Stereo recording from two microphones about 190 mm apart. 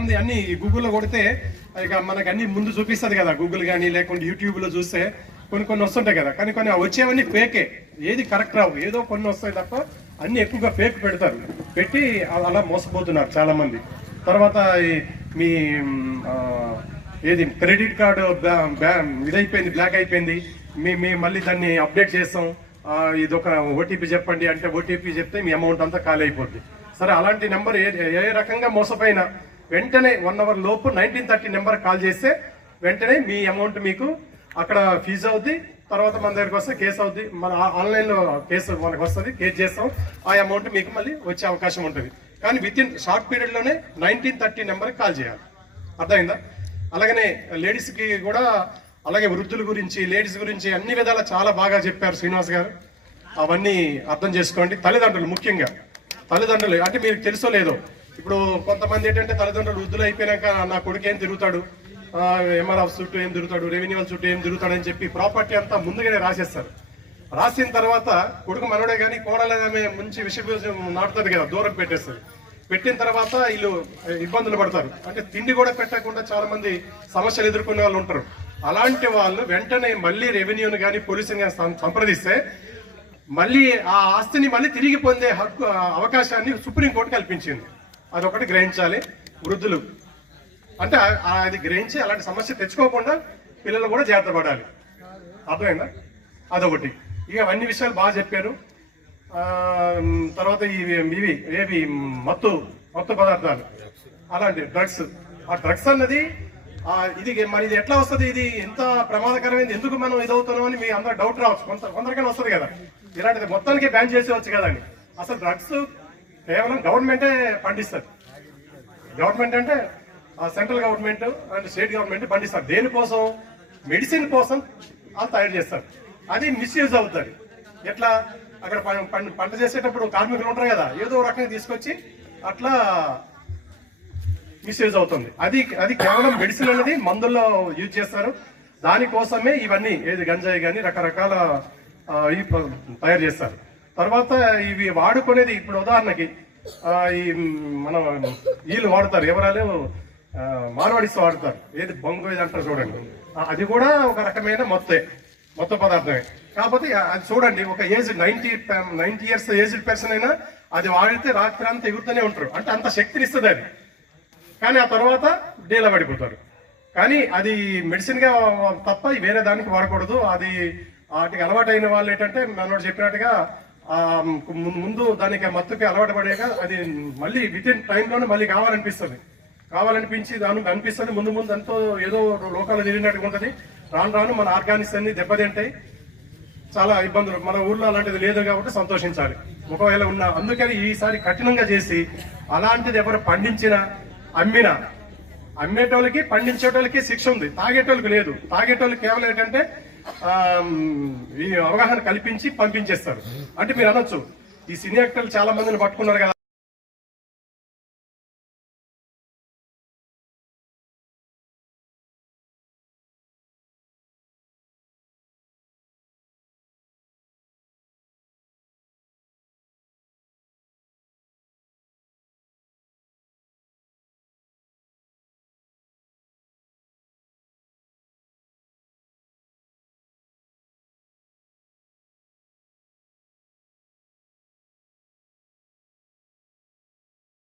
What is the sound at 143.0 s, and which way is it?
A man's voice, 65° right (ahead or behind).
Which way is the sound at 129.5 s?
60° right (ahead or behind).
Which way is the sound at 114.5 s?
65° right (ahead or behind).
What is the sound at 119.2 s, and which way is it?
A man's voice, 60° right (ahead or behind).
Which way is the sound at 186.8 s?
60° right (ahead or behind).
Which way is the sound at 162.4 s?
60° right (ahead or behind).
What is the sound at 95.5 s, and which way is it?
A man's voice, 65° right (ahead or behind).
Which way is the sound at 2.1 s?
60° right (ahead or behind).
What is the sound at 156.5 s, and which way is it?
Speech, 10° right (ahead or behind).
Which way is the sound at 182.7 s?
70° right (ahead or behind).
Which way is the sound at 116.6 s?
60° right (ahead or behind).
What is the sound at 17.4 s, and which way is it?
A man's voice, 65° right (ahead or behind).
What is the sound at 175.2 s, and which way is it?
A man's voice, 70° right (ahead or behind).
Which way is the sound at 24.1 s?
65° right (ahead or behind).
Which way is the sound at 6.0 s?
60° right (ahead or behind).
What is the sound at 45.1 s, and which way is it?
Speech, 60° right (ahead or behind).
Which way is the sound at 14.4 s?
70° right (ahead or behind).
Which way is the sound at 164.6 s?
65° right (ahead or behind).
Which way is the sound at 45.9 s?
Centre (ahead or behind).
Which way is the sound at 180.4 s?
65° right (ahead or behind).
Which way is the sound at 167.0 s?
65° right (ahead or behind).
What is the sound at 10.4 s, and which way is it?
A man's voice, 60° right (ahead or behind).